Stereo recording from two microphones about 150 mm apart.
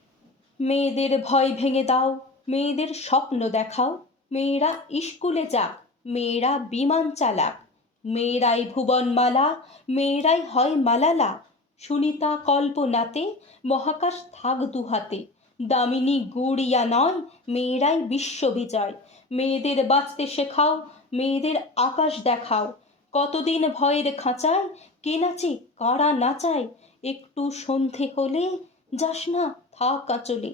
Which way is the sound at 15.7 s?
45° left (ahead or behind).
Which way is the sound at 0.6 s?
45° left (ahead or behind).